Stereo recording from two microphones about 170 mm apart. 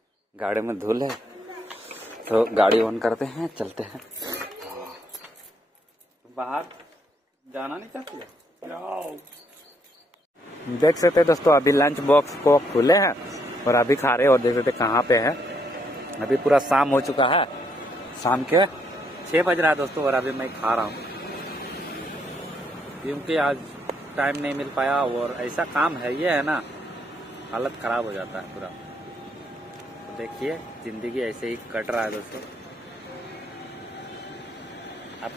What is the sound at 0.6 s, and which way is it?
Speech, 15° right (ahead or behind).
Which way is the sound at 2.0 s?
10° right (ahead or behind).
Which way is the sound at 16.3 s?
Centre (ahead or behind).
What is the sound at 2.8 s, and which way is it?
Speech, centre (ahead or behind).